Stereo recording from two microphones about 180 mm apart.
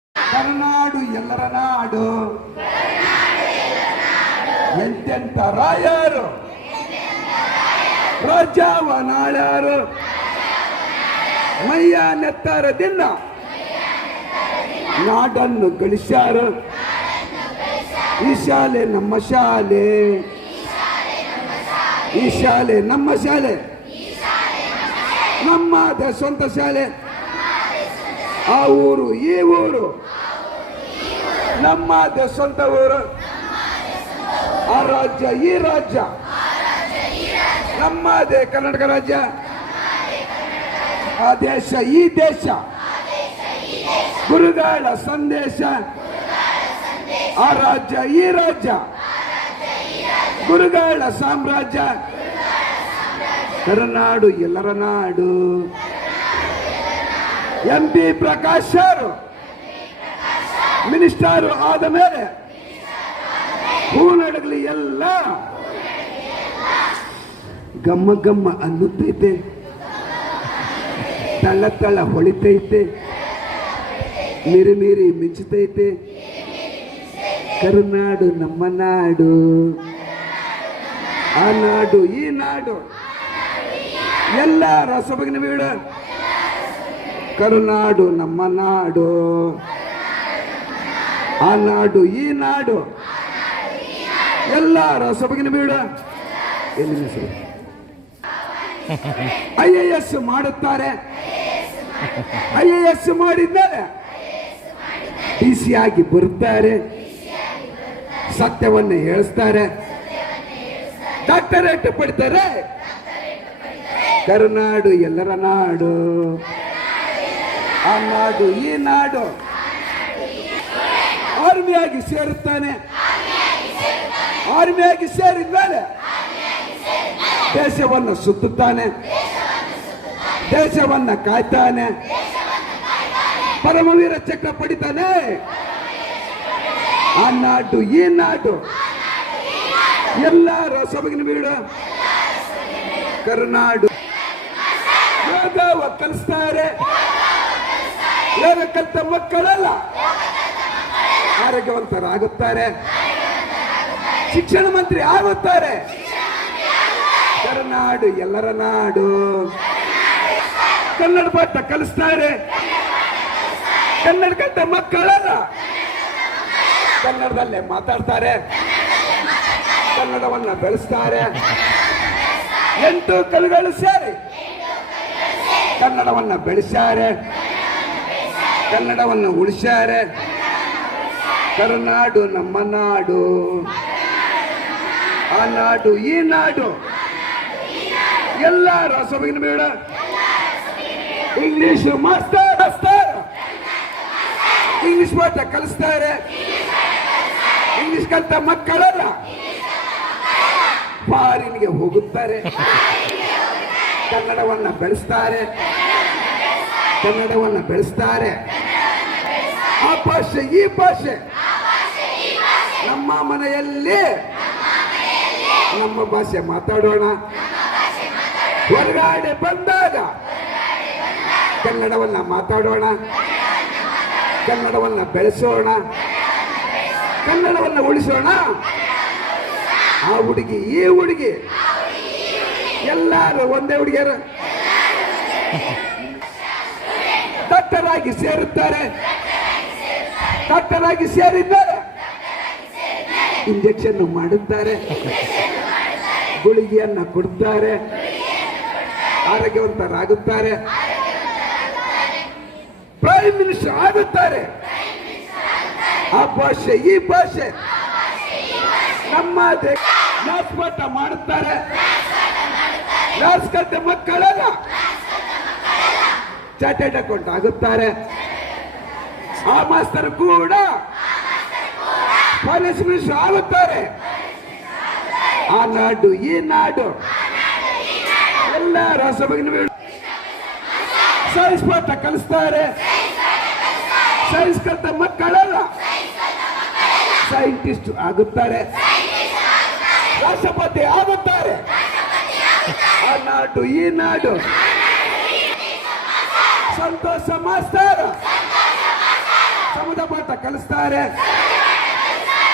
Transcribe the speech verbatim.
ಕರುನಾಡು ಎಲ್ಲರ ನಾಡು, ಎಂತೆಂತ ರಾಯರು ರಾಜವನಾಳ್ಯಾರು ಮೈಯ ನೆತ್ತರದಿಂದ ನಾಡನ್ನು ಗಳಿಸ್ಯಾರು. ಈ ಶಾಲೆ ನಮ್ಮ ಶಾಲೆ, ಈ ಶಾಲೆ ನಮ್ಮ ಶಾಲೆ, ನಮ್ಮದೇ ಸ್ವಂತ ಶಾಲೆ. ಆ ಊರು ಈ ಊರು ನಮ್ಮದೇ ಸ್ವಂತ ಊರು. ಆ ರಾಜ್ಯ ಈ ರಾಜ್ಯ ನಮ್ಮದೇ ಕರ್ನಾಟಕ ರಾಜ್ಯ. ಆ ದೇಶ ಈ ದೇಶ ಗುರುಗಳ ಸಂದೇಶ. ಆ ರಾಜ್ಯ ಈ ರಾಜ್ಯ ಗುರುಗಳ ಸಾಮ್ರಾಜ್ಯ. ಕರುನಾಡು ಎಲ್ಲರ ನಾಡು. ಎಂ ಪಿ ಪ್ರಕಾಶ್ ಮಿನಿಸ್ಟರ್ ಆದ ಮೇಲೆ ಹೂ ನಡಗಲಿ ಎಲ್ಲ ಗಮ್ಮ ಗಮ್ಮ ಅನ್ನುತ್ತೈತೆ, ತಳ್ಳ ತಳ್ಳ ಹೊಳಿತೈತೆ, ಮೀರಿ ಮೀರಿ ಮಿಂಚುತ್ತೈತೆ. ಕರುನಾಡು ನಮ್ಮ ನಾಡು, ಆ ನಾಡು ಈ ನಾಡು ಎಲ್ಲ ರಸಬಗಿನ ಬೀಡ. ಕರುನಾಡು ನಮ್ಮ ನಾಡು, ಆ ನಾಡು ಈ ನಾಡು ಎಲ್ಲ ರಸಬಗಿನ ಬೀಡ. ಎಲ್ಲಿನ ಹೆಸರು ಐ ಎ ಎಸ್ ಮಾಡುತ್ತಾರೆ. ಐ ಎ ಎಸ್ ಮಾಡಿದ್ದಾರೆ ಡಿ ಸಿ ಆಗಿ ಬರುತ್ತಾರೆ, ಸತ್ಯವನ್ನು ಹೇಳಿಸ್ತಾರೆ, ಡಾಕ್ಟರೇಟ್ ಪಡಿತಾರೆ. ಕರುನಾಡು ಎಲ್ಲರ ನಾಡು, ಆ ನಾಡು ಈ ನಾಡು. ಆರ್ಮಿಯಾಗಿ ಸೇರುತ್ತಾನೆ. ಆರ್ಮಿಯಾಗಿ ಸೇರಿದ ಮೇಲೆ ದೇಶವನ್ನು ಸುತ್ತುತ್ತಾನೆ, ದೇಶವನ್ನ ಕಾಯ್ತಾನೆ, ಪರಮವೀರ ಚಕ್ರ ಪಡಿತಾನೆ. ಆ ನಾಡು ಈ ನಾಡು ಎಲ್ಲರ ಸೊಬಗಿನ ಬೀಡು. ಕರುನಾಡು ಯೋಗವ ಕಲಿಸ್ತಾರೆ. ಯೋಗ ಕಲಿತ ಮಕ್ಕಳೆಲ್ಲ ಆರೋಗ್ಯವಂತರಾಗುತ್ತಾರೆ, ಶಿಕ್ಷಣ ಮಂತ್ರಿ ಆಗುತ್ತಾರೆ. ಕರುನಾಡು ಎಲ್ಲರ ನಾಡು, ಕನ್ನಡ ಪಾಠ ಕಲಿಸ್ತಾರೆ ಕನ್ನಡ ಕಟ್ಟ ಮಕ್ಕಳಲ್ಲ, ಕನ್ನಡದಲ್ಲೇ ಮಾತಾಡ್ತಾರೆ, ಕನ್ನಡವನ್ನ ಬೆಳೆಸ್ತಾರೆ. ಎಂಟು ಕವಿಗಳು ಸೇರಿ ಕನ್ನಡವನ್ನ ಬೆಳೆಸ್ಯಾರೆ, ಕನ್ನಡವನ್ನು ಉಳಿಸ್ಯಾರೆ. ಕರುನಾಡು ನಮ್ಮ ನಾಡು, ಆ ನಾಡು ಈ ನಾಡು ಎಲ್ಲರ ಸೊಬಗಿನ ಬೇಡ. ಇಂಗ್ಲಿಷ್ ಮಾಸ್ಟರ್ ಇಂಗ್ಲಿಷ್ ಪಾಠ ಕಲಿಸ್ತಾರೆ, ಇಂಗ್ಲಿಷ್ ಕಲಿತ ಮಕ್ಕಳಲ್ಲ ಫಾರಿನ್ಗೆ ಹೋಗುತ್ತಾರೆ, ಕನ್ನಡವನ್ನ ಬೆಳೆಸ್ತಾರೆ, ಕನ್ನಡವನ್ನ ಬೆಳೆಸ್ತಾರೆ. ಆ ಭಾಷೆ ಈ ಭಾಷೆ ನಮ್ಮ ಮನೆಯಲ್ಲಿ ನಮ್ಮ ಭಾಷೆ ಮಾತಾಡೋಣ. ಹೊರಗಡೆ ಬಂದಾಗ ಕನ್ನಡವನ್ನ ಮಾತಾಡೋಣ, ಕನ್ನಡವನ್ನ ಬೆಳೆಸೋಣ, ಕನ್ನಡವನ್ನ ಉಳಿಸೋಣ. ಆ ಹುಡುಗಿ ಈ ಹುಡುಗಿ ಎಲ್ಲರೂ ಒಂದೇ ಹುಡುಗಿಯರು ಡಾಕ್ಟರ್ ಆಗಿ ಸೇರುತ್ತಾರೆ. ಡಾಕ್ಟರ್ ಆಗಿ ಸೇರಿದ್ದಾರೆ ಇಂಜೆಕ್ಷನ್ ಮಾಡುತ್ತಾರೆ, ಗುಳಿಗೆಯನ್ನ ಕೊಡುತ್ತಾರೆ, ಆರೋಗ್ಯವಂತರಾಗುತ್ತಾರೆ, ಪ್ರೈಮ್ ಮಿನಿಸ್ಟರ್ ಆಗುತ್ತಾರೆ. ಆ ಭಾಷೆ ಈ ಭಾಷೆ ನಮ್ಮ ಲಾಸ್ ಪಾಠ ಮಾಡುತ್ತಾರೆ. ಲಾಸ್ ಕಟ್ಟ ಮಕ್ಕಳೆಲ್ಲ ಚಾರ್ಟೆಡ್ ಅಕೌಂಟ್ ಆಗುತ್ತಾರೆ. ಆ ಮಾಸ್ತರ್ ಕೂಡ ಫೈನಾನ್ಸ್ ಮಿನಿಸ್ಟರ್ ಆಗುತ್ತಾರೆ. ಆ ನಾಡು ಈ ನಾಡು ಎಲ್ಲ ರಸಬಗಿನ ಸೈನ್ಸ್ ಪಾಠ ಕಲಿಸ್ತಾರೆ. ಸೈನ್ಸ್ ಕಲಿತ ಮಕ್ಕಳೆಲ್ಲ ಸೈಂಟಿಸ್ಟ್ ಆಗುತ್ತಾರೆ, ರಾಷ್ಟ್ರಪತಿ ಆಗುತ್ತಾರೆ. ಆ ನಾಡು ಈ ನಾಡು ಸಂತೋಷ ಮಾಸ್ತರ ಸಮುದಾಯ ಪಾಠ ಕಲಿಸ್ತಾರೆ.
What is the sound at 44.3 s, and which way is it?
A man's voice, 45° right (ahead or behind).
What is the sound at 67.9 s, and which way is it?
A man's voice, 40° right (ahead or behind).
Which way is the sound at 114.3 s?
65° right (ahead or behind).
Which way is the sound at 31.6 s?
35° right (ahead or behind).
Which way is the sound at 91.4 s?
45° right (ahead or behind).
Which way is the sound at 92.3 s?
40° right (ahead or behind).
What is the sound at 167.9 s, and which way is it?
A man's voice, 35° right (ahead or behind).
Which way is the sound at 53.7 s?
40° right (ahead or behind).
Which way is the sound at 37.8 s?
55° right (ahead or behind).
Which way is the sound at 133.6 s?
55° right (ahead or behind).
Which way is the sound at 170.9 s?
45° left (ahead or behind).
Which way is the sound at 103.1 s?
50° right (ahead or behind).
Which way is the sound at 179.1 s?
60° right (ahead or behind).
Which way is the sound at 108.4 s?
55° right (ahead or behind).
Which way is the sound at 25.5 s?
35° right (ahead or behind).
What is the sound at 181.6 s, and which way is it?
A man's voice, 50° right (ahead or behind).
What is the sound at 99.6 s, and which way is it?
A man's voice, 50° right (ahead or behind).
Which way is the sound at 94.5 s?
50° right (ahead or behind).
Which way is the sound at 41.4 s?
35° right (ahead or behind).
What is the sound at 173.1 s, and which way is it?
A man's voice, 45° right (ahead or behind).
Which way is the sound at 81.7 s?
50° right (ahead or behind).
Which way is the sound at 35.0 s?
40° left (ahead or behind).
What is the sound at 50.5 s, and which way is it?
A man's voice, 40° right (ahead or behind).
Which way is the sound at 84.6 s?
45° right (ahead or behind).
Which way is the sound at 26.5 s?
40° right (ahead or behind).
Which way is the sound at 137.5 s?
55° right (ahead or behind).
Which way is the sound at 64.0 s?
45° right (ahead or behind).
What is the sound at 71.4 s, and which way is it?
A man's voice, 45° right (ahead or behind).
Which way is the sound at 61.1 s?
45° right (ahead or behind).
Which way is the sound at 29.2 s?
55° right (ahead or behind).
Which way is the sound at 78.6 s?
50° right (ahead or behind).